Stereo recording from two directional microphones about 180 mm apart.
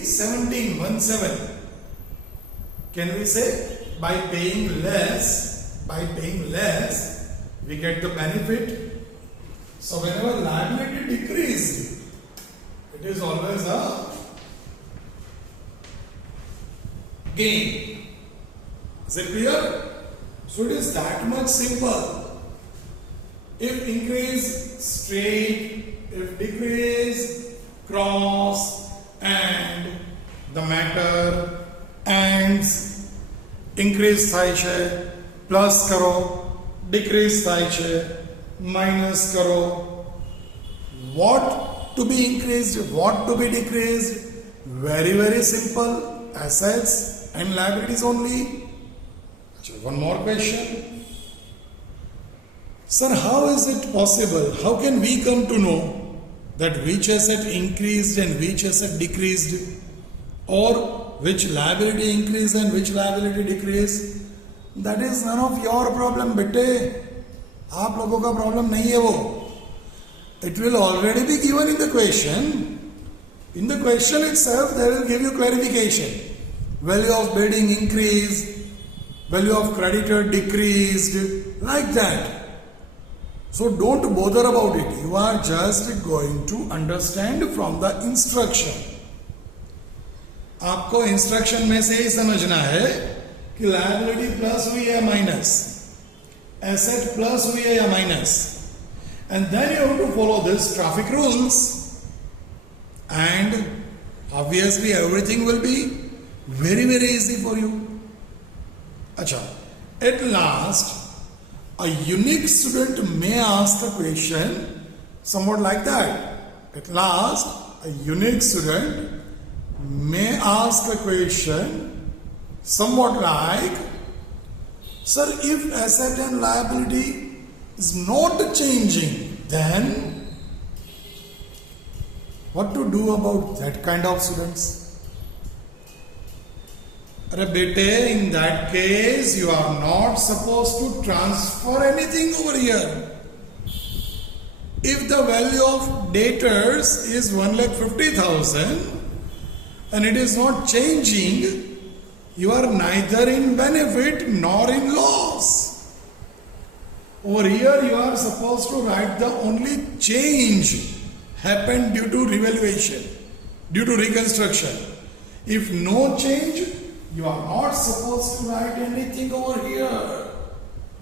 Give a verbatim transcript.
seventeen, one seven. Can we say by paying less, by paying less, we get the benefit? So whenever liability decreased, it is always a gain. Is it clear? So it is that much simple. If increase, straight; if decrease, cross; and the matter ends. Increase થાય છે, plus કરો; decrease થાય છે, minus કરો. What to be increased, what to be decreased? Very very simple. Assets and liabilities only. One more question. Sir, how is it possible? How can we come to know that which asset increased and which asset decreased, or which liability increased and which liability decreased? That is none of your problem, bete. आप लोगों का problem नहीं है वो. It will already be given in the question. In the question itself, they will give you clarification. Value of bidding increased, value of creditor decreased, like that. So don't bother about it. You are just going to understand from the instruction. आपको instruction में से ही समझना है कि liability plus हुई है minus, asset plus हुई है या minus, and then you have to follow this traffic rules, and obviously everything will be very very easy for you. अच्छा, at last a unique student may ask a question somewhat like that. At last, a unique student may ask a question somewhat like, sir, if asset and liability is not changing, then what to do about that kind of students? Bete, in that case, you are not supposed to transfer anything over here. If the value of debtors is one lakh fifty thousand and it is not changing, you are neither in benefit nor in loss. Over here, you are supposed to write the only change happened due to revaluation, due to reconstruction. If no change, you are not supposed to write anything over here.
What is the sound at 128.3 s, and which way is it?
A woman's voice, 25° right (ahead or behind).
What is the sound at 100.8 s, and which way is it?
A man's voice, 60° right (ahead or behind).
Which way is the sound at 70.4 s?
15° right (ahead or behind).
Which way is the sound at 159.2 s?
55° right (ahead or behind).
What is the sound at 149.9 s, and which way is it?
A man's voice, 65° right (ahead or behind).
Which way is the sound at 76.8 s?
20° right (ahead or behind).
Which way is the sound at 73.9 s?
20° right (ahead or behind).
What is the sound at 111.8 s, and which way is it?
A man's voice, 30° right (ahead or behind).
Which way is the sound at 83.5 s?
20° right (ahead or behind).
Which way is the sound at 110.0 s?
55° right (ahead or behind).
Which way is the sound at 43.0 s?
20° right (ahead or behind).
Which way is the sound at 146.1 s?
65° right (ahead or behind).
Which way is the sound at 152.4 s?
65° right (ahead or behind).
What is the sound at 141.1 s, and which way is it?
A man's voice, 50° right (ahead or behind).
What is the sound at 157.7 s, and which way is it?
A man's voice, 55° right (ahead or behind).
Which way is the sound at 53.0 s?
40° right (ahead or behind).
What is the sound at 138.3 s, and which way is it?
A man's voice, 65° right (ahead or behind).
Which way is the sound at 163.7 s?
65° right (ahead or behind).